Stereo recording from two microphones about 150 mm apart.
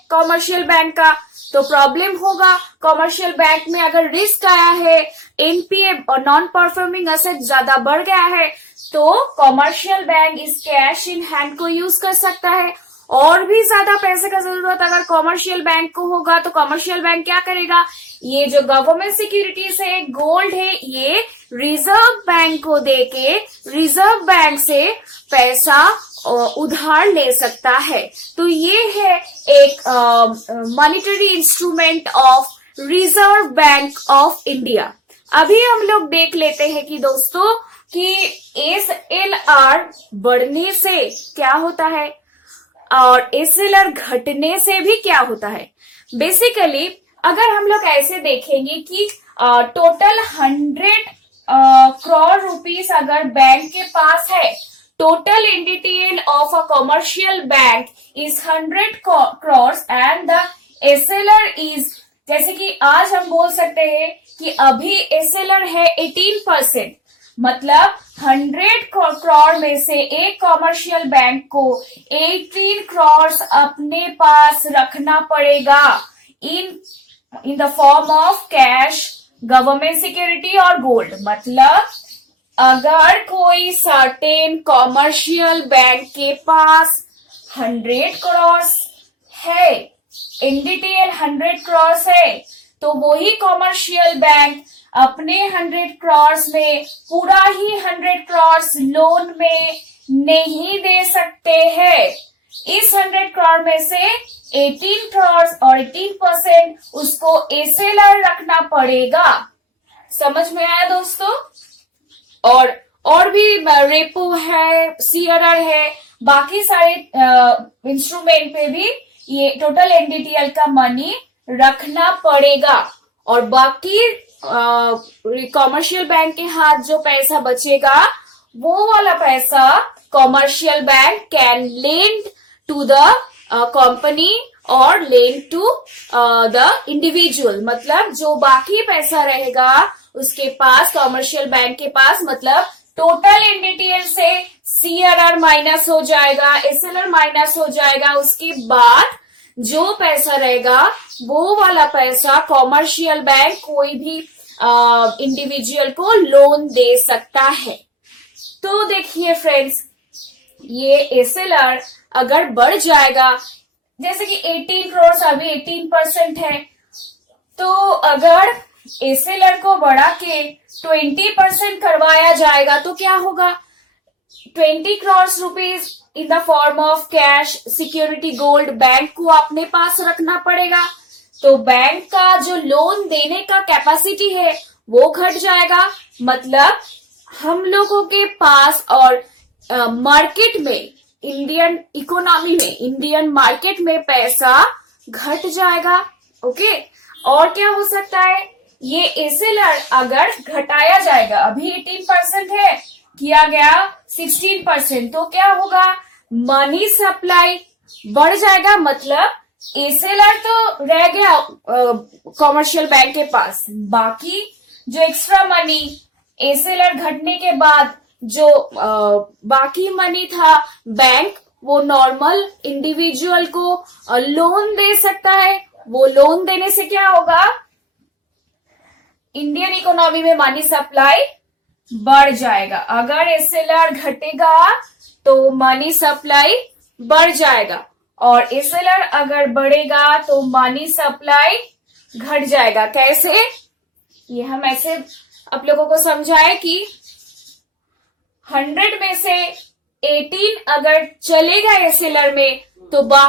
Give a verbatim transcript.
Commercial bank का तो problem होगा। कॉमर्शियल बैंक में अगर रिस्क आया है, एनपीए और नॉन परफॉर्मिंग एसेट ज्यादा बढ़ गया है, तो कॉमर्शियल बैंक इस कैश इन हैंड को यूज कर सकता है। और भी ज्यादा पैसे का जरूरत अगर कॉमर्शियल बैंक को होगा तो कॉमर्शियल बैंक क्या करेगा, ये जो गवर्नमेंट सिक्योरिटीज है, गोल्ड है, ये रिजर्व बैंक को देके रिजर्व बैंक से पैसा उधार ले सकता है। तो ये है एक monetary instrument of reserve bank of India. अभी हम लोग देख लेते हैं कि दोस्तों कि एस एल आर बढ़ने से क्या होता है और एस एल आर घटने से भी क्या होता है। बेसिकली अगर हम लोग ऐसे देखेंगे कि टोटल हंड्रेड करोड़ रुपीस अगर बैंक के पास है, total entity of a commercial bank is hundred crores and the S L R is, जैसे कि आज हम बोल सकते हैं कि अभी S L R है अठारह परसेंट, मतलब हंड्रेड करोड़ में से एक कॉमर्शियल बैंक को अठारह करोड़ अपने पास रखना पड़ेगा इन in the form of cash, government security और गोल्ड। मतलब अगर कोई सर्टेन कॉमर्शियल बैंक के पास हंड्रेड करोड़ है, एनडीटीएल हंड्रेड करोड़ है, तो वही कॉमर्शियल बैंक अपने हंड्रेड करोड़ में पूरा ही हंड्रेड करोड़ लोन में नहीं दे सकते हैं। इस हंड्रेड करोड़ में से अठारह करोड़ और अठारह परसेंट उसको एसएलआर रखना पड़ेगा। समझ में आया दोस्तों? और और भी रेपो है, सीआरआर है, बाकी सारे इंस्ट्रूमेंट पे भी ये टोटल एनडीटीएल का मनी रखना पड़ेगा। और बाकी कॉमर्शियल बैंक के हाथ जो पैसा बचेगा वो वाला पैसा commercial bank can land to the company और लेंड टू द इंडिविजुअल। मतलब जो बाकी पैसा रहेगा उसके पास, कॉमर्शियल बैंक के पास, मतलब टोटल एनडीटीएल से सीआरआर माइनस हो जाएगा, एसएलआर माइनस हो जाएगा, उसके बाद जो पैसा रहेगा वो वाला पैसा कॉमर्शियल बैंक कोई भी इंडिविजुअल को लोन दे सकता है। तो देखिए फ्रेंड्स, ये एसएलआर अगर बढ़ जाएगा, जैसे कि अठारह करोड़ अभी अठारह परसेंट है, तो अगर एसएलआर को बढ़ा के बीस परसेंट करवाया जाएगा तो क्या होगा, बीस crore rupees in the form of cash, security, gold bank को अपने पास रखना पड़ेगा। तो बैंक का जो लोन देने का कैपेसिटी है वो घट जाएगा। मतलब हम लोगों के पास और मार्केट में, इंडियन इकोनॉमी में, इंडियन मार्केट में पैसा घट जाएगा। ओके, और क्या हो सकता है, ये एसएलआर अगर घटाया जाएगा, अभी अठारह परसेंट है, किया गया सोलह परसेंट, तो क्या होगा, मनी सप्लाई बढ़ जाएगा। मतलब एसएलआर तो रह गया कॉमर्शियल बैंक के पास, बाकी जो एक्स्ट्रा मनी एसएलआर घटने के बाद जो आ, बाकी मनी था, बैंक वो नॉर्मल इंडिविजुअल को लोन दे सकता है। वो लोन देने से क्या होगा, इंडियन इकोनॉमी में मनी सप्लाई बढ़ जाएगा। अगर एसएलआर घटेगा तो मनी सप्लाई बढ़ जाएगा, और एसएलआर अगर बढ़ेगा तो मनी सप्लाई घट जाएगा। कैसे, ये हम ऐसे आप लोगों को समझाए कि हंड्रेड में से अठारह अगर चलेगा एसएलआर में तो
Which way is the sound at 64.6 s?
30° right (ahead or behind).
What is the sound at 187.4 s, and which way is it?
A child's voice, 25° right (ahead or behind).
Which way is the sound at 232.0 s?
Centre (ahead or behind).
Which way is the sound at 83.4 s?
35° right (ahead or behind).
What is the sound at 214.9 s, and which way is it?
Speech, 25° right (ahead or behind).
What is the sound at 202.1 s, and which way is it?
A child's voice, 20° right (ahead or behind).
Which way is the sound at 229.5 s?
20° right (ahead or behind).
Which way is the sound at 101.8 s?
35° right (ahead or behind).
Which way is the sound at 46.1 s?
Centre (ahead or behind).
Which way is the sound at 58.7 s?
25° right (ahead or behind).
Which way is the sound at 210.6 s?
30° right (ahead or behind).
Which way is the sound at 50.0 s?
20° right (ahead or behind).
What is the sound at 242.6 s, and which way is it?
A woman's voice, 15° right (ahead or behind).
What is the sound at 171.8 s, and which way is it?
A woman's voice, 25° right (ahead or behind).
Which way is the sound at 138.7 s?
25° right (ahead or behind).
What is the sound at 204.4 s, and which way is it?
A child's voice, 20° right (ahead or behind).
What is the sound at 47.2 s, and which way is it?
A woman's voice, 25° right (ahead or behind).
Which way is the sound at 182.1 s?
30° right (ahead or behind).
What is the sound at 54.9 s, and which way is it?
A woman's voice, 35° right (ahead or behind).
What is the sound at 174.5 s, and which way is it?
Speech, 20° right (ahead or behind).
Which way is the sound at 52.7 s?
25° right (ahead or behind).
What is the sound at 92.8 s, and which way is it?
A woman's voice, 30° right (ahead or behind).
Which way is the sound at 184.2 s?
30° right (ahead or behind).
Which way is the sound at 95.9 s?
25° right (ahead or behind).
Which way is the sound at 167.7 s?
25° right (ahead or behind).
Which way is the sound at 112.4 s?
35° right (ahead or behind).